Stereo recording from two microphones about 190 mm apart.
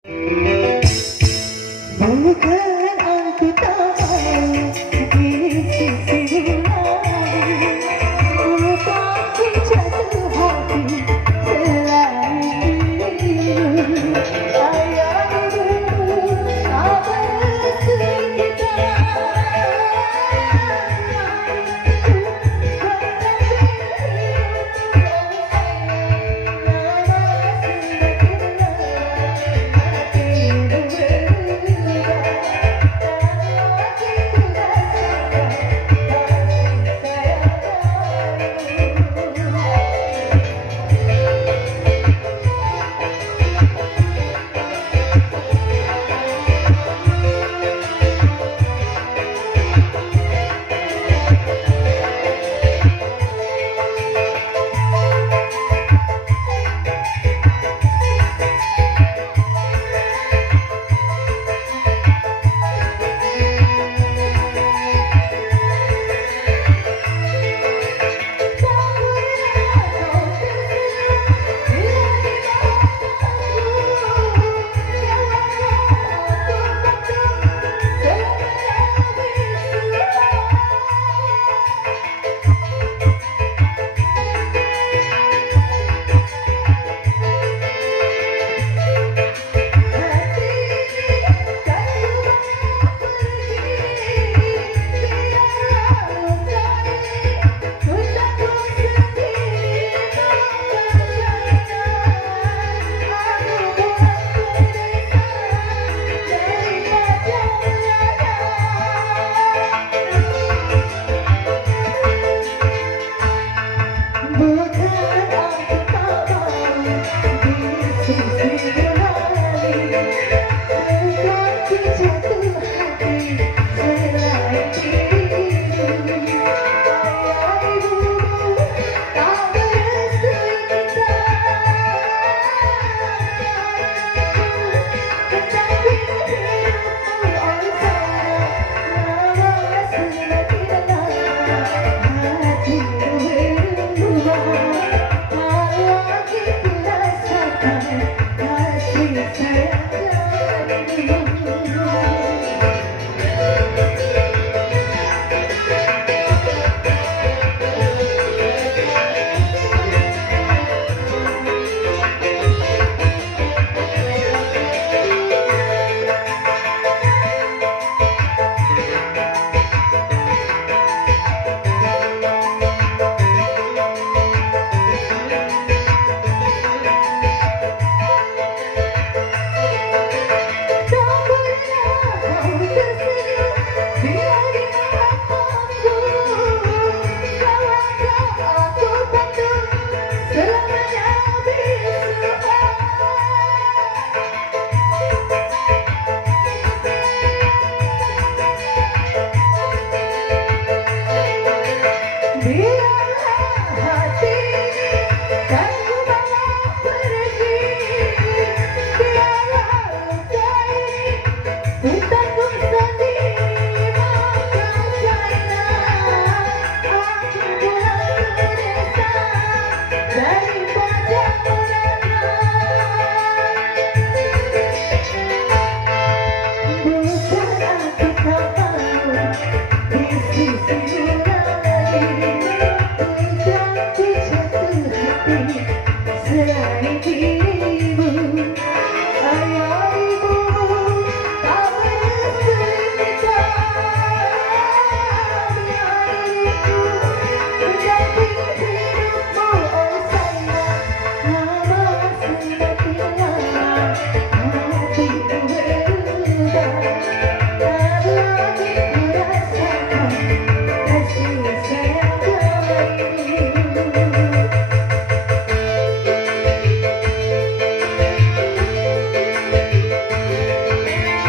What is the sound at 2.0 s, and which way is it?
Music, 45° right (ahead or behind).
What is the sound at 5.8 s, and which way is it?
Music, 40° right (ahead or behind).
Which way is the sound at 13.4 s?
35° right (ahead or behind).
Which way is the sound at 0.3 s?
45° right (ahead or behind).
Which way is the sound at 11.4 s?
35° right (ahead or behind).